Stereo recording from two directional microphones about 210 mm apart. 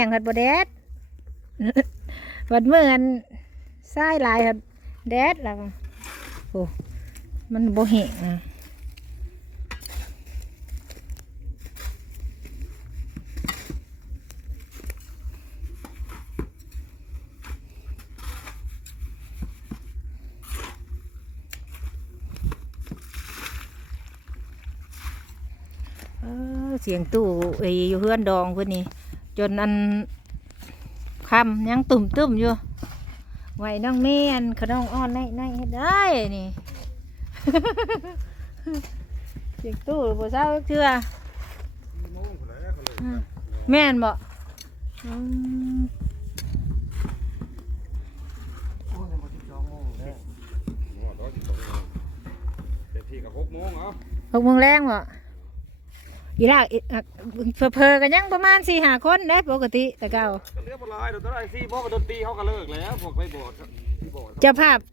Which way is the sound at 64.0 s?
50° right (ahead or behind).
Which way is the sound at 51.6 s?
Centre (ahead or behind).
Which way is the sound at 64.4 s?
40° right (ahead or behind).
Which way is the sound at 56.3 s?
30° right (ahead or behind).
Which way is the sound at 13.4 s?
40° right (ahead or behind).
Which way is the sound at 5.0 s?
Centre (ahead or behind).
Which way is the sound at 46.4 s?
50° left (ahead or behind).